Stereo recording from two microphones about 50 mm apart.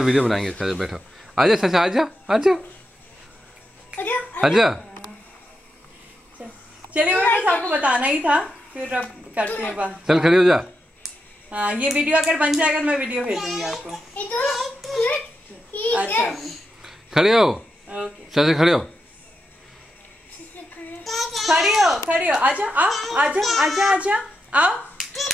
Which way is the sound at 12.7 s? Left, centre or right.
Right.